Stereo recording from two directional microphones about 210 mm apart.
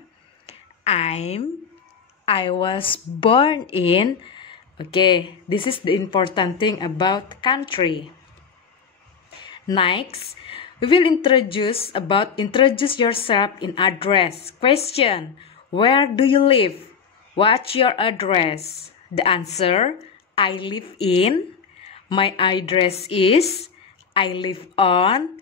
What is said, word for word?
I'm, I was born in. Okay, this is the important thing about country. Next, we will introduce about introduce yourself in address. Question, where do you live? What's your address? The answer, I live in. My address is, I live on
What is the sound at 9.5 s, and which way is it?
A woman's voice, 20° left (ahead or behind).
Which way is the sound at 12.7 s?
25° left (ahead or behind).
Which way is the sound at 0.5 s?
30° left (ahead or behind).